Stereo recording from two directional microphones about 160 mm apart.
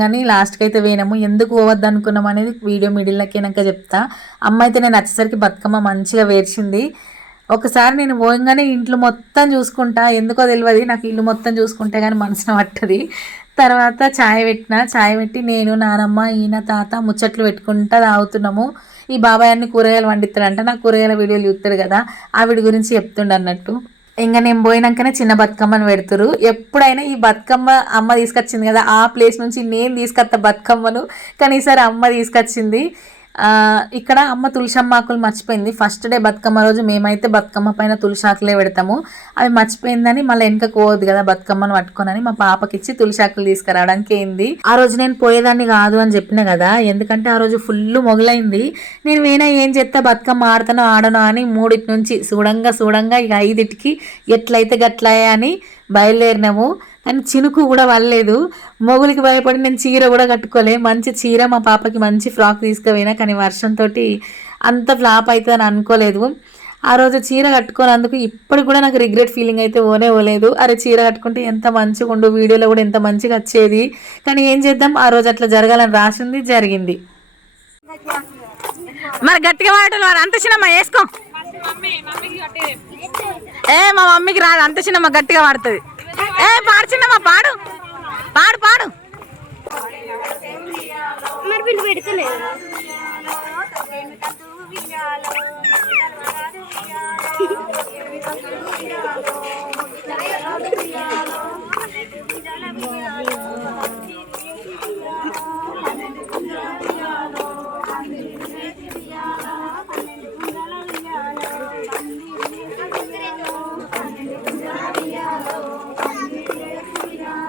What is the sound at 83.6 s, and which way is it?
A woman's voice, 25° right (ahead or behind).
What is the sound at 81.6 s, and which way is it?
Speech, 35° right (ahead or behind).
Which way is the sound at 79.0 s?
10° right (ahead or behind).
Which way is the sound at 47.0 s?
15° right (ahead or behind).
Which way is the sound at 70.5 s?
20° right (ahead or behind).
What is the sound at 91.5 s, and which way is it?
Speech, 45° right (ahead or behind).